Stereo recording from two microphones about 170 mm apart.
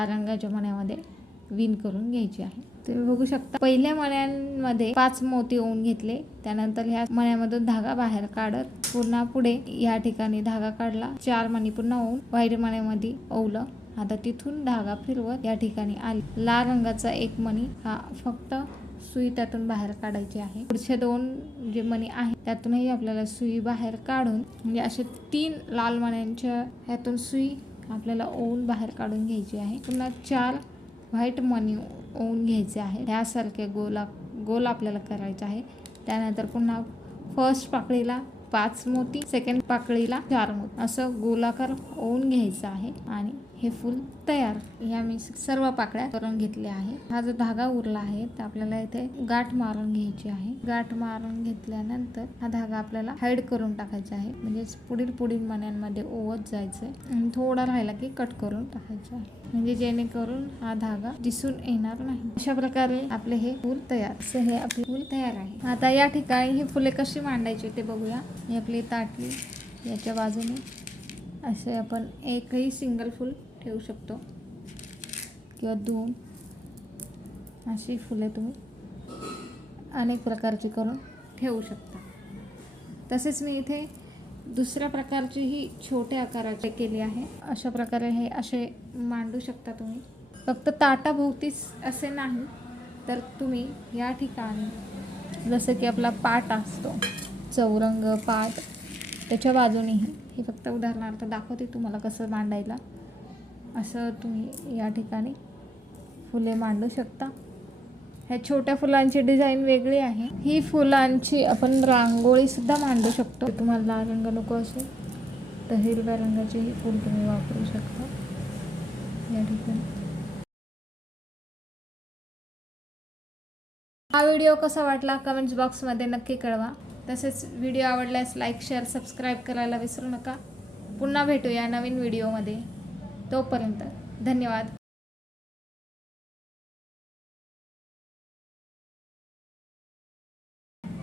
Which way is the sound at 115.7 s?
15° right (ahead or behind).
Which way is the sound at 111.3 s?
25° right (ahead or behind).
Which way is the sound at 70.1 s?
5° right (ahead or behind).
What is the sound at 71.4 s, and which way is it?
A woman's voice, 10° right (ahead or behind).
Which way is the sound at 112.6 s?
10° right (ahead or behind).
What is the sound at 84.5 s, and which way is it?
A woman's voice, 30° right (ahead or behind).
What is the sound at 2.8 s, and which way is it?
A woman's voice, 15° right (ahead or behind).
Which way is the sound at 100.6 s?
10° right (ahead or behind).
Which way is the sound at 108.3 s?
5° right (ahead or behind).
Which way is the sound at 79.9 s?
15° right (ahead or behind).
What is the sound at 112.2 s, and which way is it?
A woman's voice, 20° right (ahead or behind).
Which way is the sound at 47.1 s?
5° right (ahead or behind).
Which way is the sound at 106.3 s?
15° right (ahead or behind).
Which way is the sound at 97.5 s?
25° right (ahead or behind).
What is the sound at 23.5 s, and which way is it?
A woman's voice, centre (ahead or behind).